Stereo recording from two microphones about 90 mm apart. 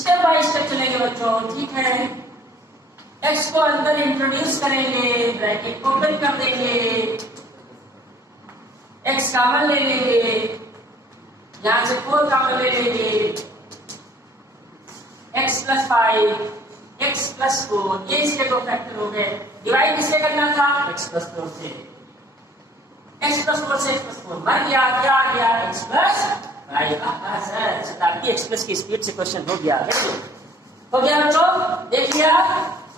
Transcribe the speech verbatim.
Step by step चलेंगे बच्चों, ठीक है। एक्स को अंदर इंट्रोड्यूस करेंगे, ब्रैकेट ओपन कर देंगे, एक्स कॉमन ले लेंगे, यहां से फोर कॉमन ले लेंगे, x plus five, x plus four, ये इसके दो फैक्टर हो गए। डिवाइड किससे करना था? एक्स प्लस फोर से। एक्स प्लस फोर से एक्स प्लस फोर बन गया, क्या आ गया? X plus five. हाँ सर, शताब्दी एक्सप्रेस की स्पीड से क्वेश्चन हो गया, हो गया बच्चों, देख लिया।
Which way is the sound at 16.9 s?
25° right (ahead or behind).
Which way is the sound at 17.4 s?
35° right (ahead or behind).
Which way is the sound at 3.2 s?
30° right (ahead or behind).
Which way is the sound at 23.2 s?
35° right (ahead or behind).